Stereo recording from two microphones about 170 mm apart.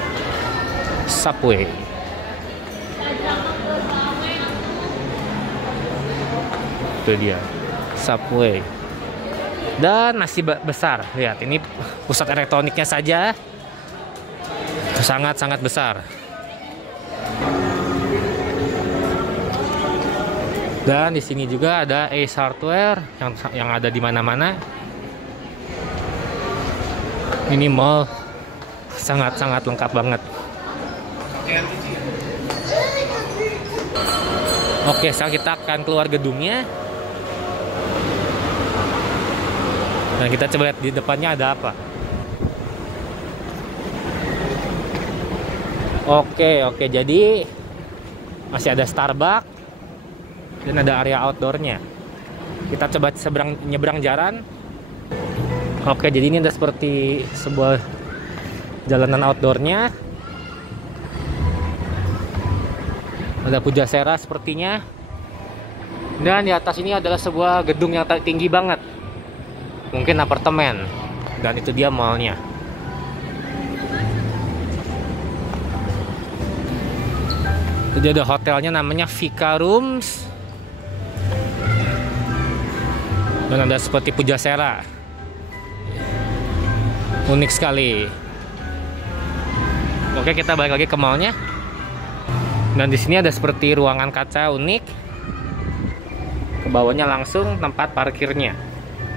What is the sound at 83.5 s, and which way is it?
Speech, 30° right (ahead or behind).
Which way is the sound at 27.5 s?
30° right (ahead or behind).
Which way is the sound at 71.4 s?
20° right (ahead or behind).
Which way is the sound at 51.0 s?
25° right (ahead or behind).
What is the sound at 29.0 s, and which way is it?
Speech, 25° right (ahead or behind).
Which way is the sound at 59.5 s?
25° right (ahead or behind).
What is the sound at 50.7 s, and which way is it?
Speech, 45° right (ahead or behind).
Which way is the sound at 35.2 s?
25° right (ahead or behind).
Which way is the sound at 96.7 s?
20° right (ahead or behind).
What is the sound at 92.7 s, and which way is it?
Speech, 5° right (ahead or behind).